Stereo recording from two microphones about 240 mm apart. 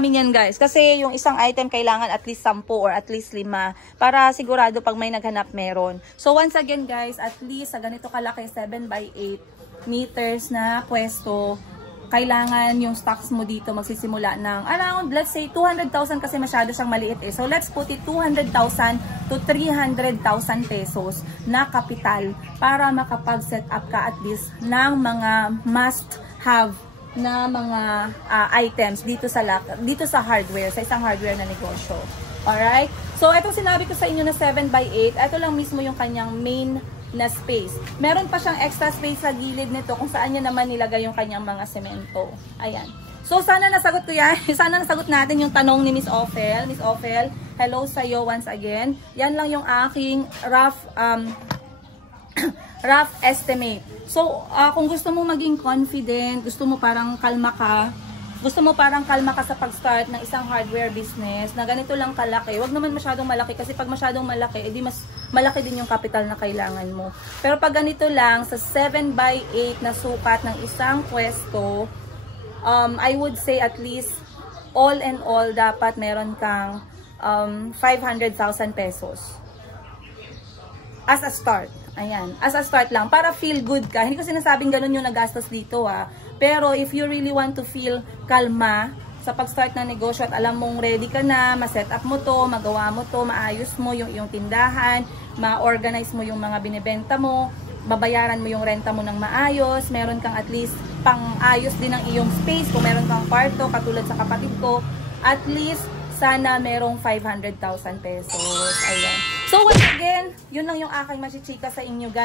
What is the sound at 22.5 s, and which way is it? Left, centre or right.
A woman's voice, centre.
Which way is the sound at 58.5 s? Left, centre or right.
Left.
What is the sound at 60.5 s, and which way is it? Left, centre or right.
A woman's voice, centre.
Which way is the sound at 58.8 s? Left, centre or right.
Centre.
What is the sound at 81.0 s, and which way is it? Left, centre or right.
A woman's voice, centre.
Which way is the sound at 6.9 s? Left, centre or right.
Centre.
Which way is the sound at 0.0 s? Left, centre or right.
Left.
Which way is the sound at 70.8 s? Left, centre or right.
Centre.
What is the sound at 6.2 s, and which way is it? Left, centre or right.
A woman's voice, left.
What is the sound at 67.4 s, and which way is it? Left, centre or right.
A woman's voice, centre.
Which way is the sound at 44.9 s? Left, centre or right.
Centre.